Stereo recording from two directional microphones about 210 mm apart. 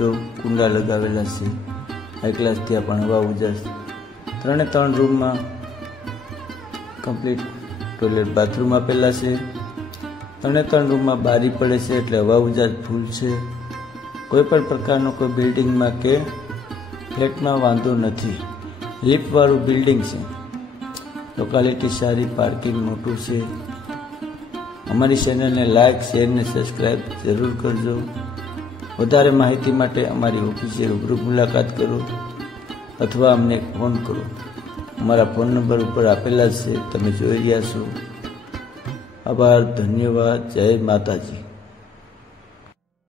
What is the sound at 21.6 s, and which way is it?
Mantra, 20° left (ahead or behind).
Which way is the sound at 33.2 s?
20° left (ahead or behind).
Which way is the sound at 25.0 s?
20° left (ahead or behind).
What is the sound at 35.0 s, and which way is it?
Mantra, 20° left (ahead or behind).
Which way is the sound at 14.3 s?
20° left (ahead or behind).